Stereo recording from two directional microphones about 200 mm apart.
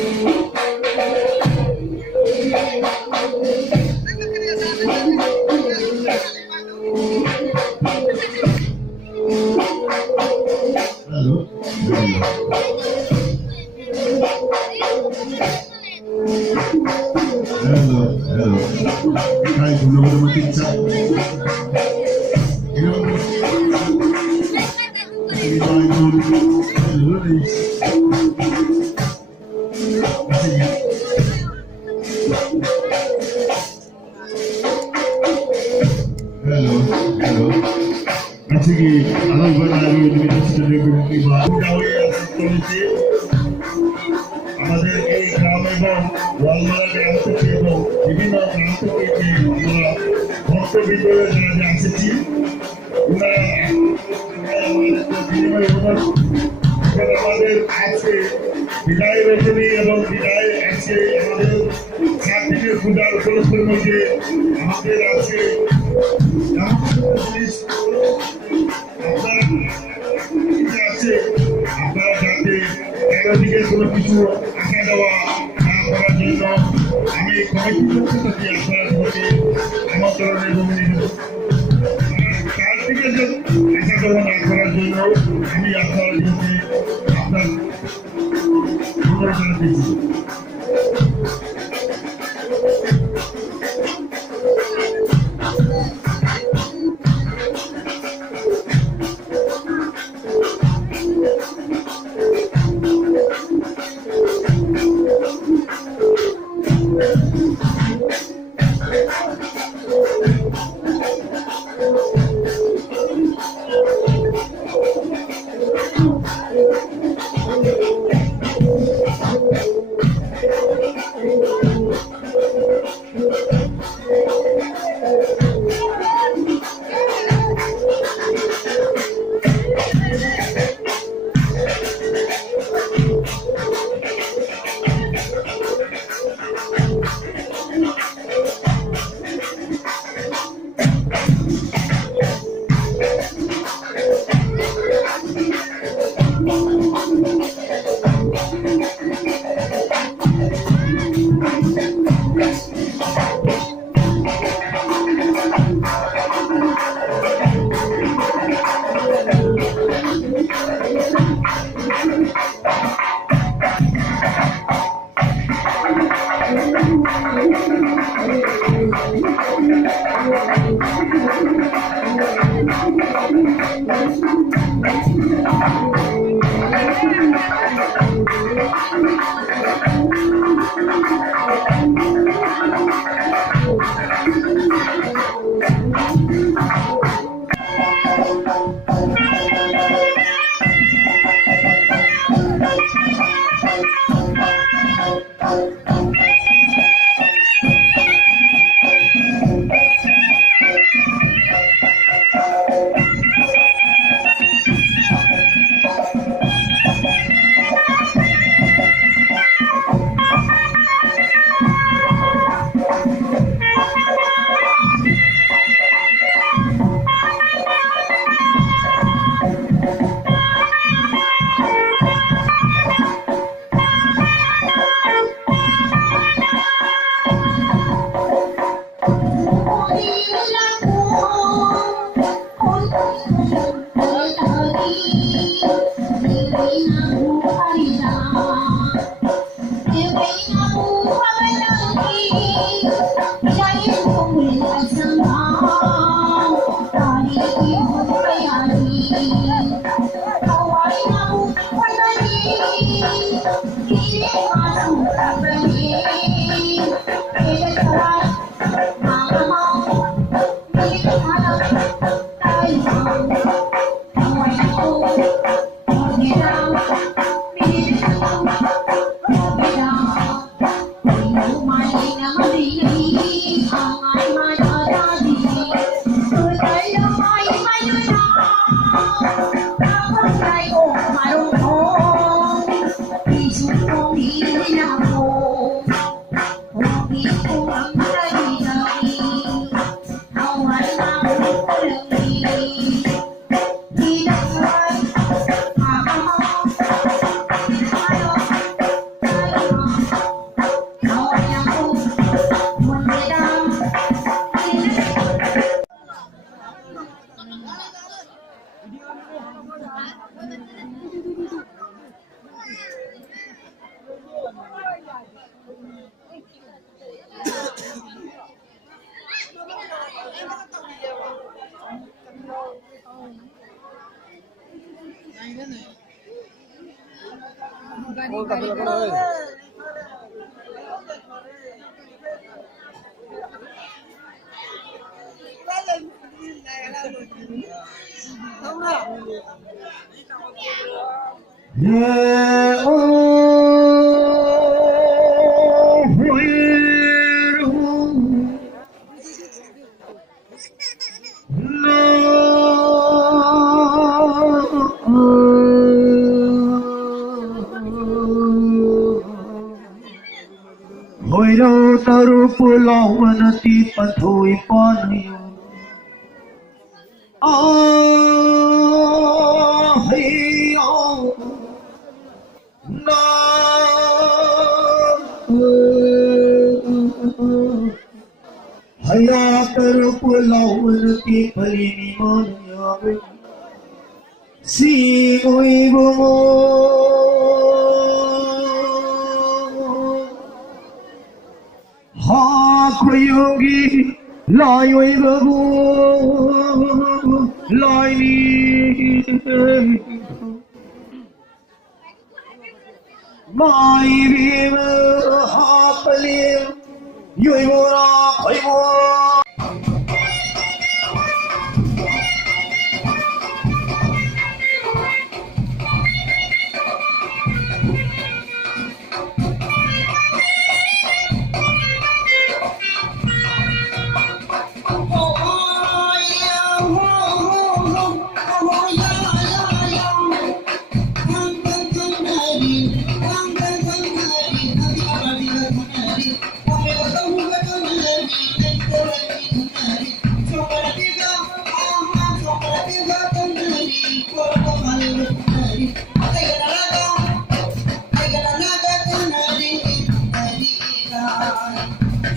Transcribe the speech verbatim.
Kahit kung naman matinsa. Hindi ba ito lunes? Sige. Hello, hello. At sige, alam ba tayo dito sa dito ng iba? Gawin ang policy. আমাদের এই গ্রাম এবং ওয়ালমারা গ্রাম থেকে এবং বিভিন্ন গ্রাম থেকে আমরা ভক্তবৃন্দ যারা আসেছি ওনারা বিনিময় হবেন। আমাদের আজকে বিদায় রজনী এবং বিদায় আজকে আমাদের চার দিনের পূজার উপলক্ষের মধ্যে আমাদের আছে আছে আপনারা যাতে এদিকে কোনো কিছু আশা দেওয়া না করার জন্য আমি কমিটির পক্ষ থেকে আপনারা সবাইকে আমন্ত্রণ এবং তার দিকে আশা দেওয়া না করার জন্য আমি আপনারা দিকে আপনার অনুরোধ জানাতেছি। Lawanati pathoy panayo ah hey oh na hayatar lawanati parini manyawe si oibo Yogi, lie over lie my river, happily, you are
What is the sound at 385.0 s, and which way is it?
Music, 25° left (ahead or behind).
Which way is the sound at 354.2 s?
5° right (ahead or behind).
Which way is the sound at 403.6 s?
35° left (ahead or behind).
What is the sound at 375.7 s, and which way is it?
Music, 30° left (ahead or behind).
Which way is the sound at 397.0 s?
45° right (ahead or behind).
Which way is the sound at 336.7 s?
50° right (ahead or behind).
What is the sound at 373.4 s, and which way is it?
Music, 40° left (ahead or behind).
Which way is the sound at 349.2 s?
50° right (ahead or behind).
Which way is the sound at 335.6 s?
30° right (ahead or behind).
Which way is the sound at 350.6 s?
50° right (ahead or behind).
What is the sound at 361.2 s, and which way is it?
Speech, 10° right (ahead or behind).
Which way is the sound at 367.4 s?
30° left (ahead or behind).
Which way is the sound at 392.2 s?
30° left (ahead or behind).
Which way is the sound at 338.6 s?
20° left (ahead or behind).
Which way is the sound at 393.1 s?
5° left (ahead or behind).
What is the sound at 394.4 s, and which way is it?
A man's voice, 15° right (ahead or behind).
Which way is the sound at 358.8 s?
10° right (ahead or behind).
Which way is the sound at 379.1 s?
40° left (ahead or behind).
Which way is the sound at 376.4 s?
40° left (ahead or behind).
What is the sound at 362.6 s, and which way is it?
Music, centre (ahead or behind).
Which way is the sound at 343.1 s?
15° right (ahead or behind).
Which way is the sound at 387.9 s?
40° left (ahead or behind).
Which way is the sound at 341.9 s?
10° right (ahead or behind).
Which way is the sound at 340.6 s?
25° right (ahead or behind).